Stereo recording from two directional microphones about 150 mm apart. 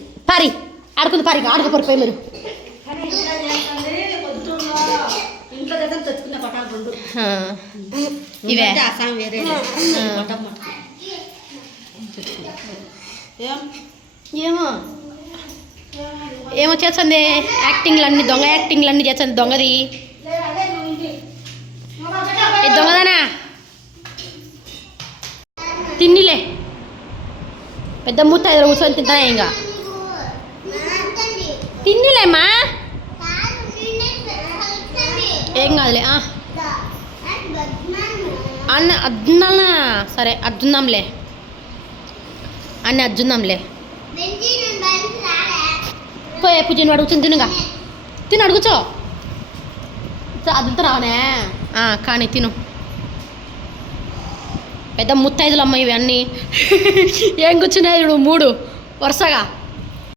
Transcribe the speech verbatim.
పారి ఆడుకుంది పారి ఆడుకు పడిపోయి మీరు ఇవే ఏమో ఏమో చేస్తుంది యాక్టింగ్లు అన్ని దొంగ యాక్టింగ్లు అన్నీ చేస్తుంది దొంగది దొంగదానా తిన్నిలే పెద్ద మూత ఎదురు కూర్చొని తింటానే ఇంకా తిన్నిలేమ్మా ఏం కాదులే అన్న అద్దుందా సరే అద్దుందాంలే అన్నీ అద్దుందాంలే పోయే పూజని అడుగుతుంది తినుగా తిను అడుగుచో అదంతా రావనే కానీ తిను పెద్ద ముత్తైదులు అమ్మ ఇవి అన్నీ ఏం కూర్చున్నాయి మూడు వరుసగా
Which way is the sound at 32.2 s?
Centre (ahead or behind).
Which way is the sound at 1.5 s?
25° right (ahead or behind).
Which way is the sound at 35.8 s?
25° right (ahead or behind).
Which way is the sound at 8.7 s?
90° left.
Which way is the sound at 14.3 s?
5° right (ahead or behind).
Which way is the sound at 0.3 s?
Centre (ahead or behind).